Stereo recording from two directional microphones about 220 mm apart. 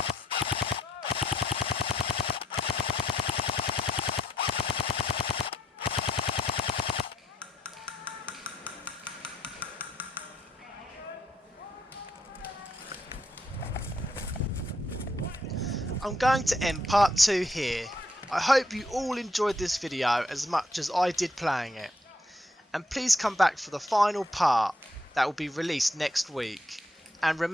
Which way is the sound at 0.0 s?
25° left (ahead or behind).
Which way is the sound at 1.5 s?
25° left (ahead or behind).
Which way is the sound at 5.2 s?
45° left (ahead or behind).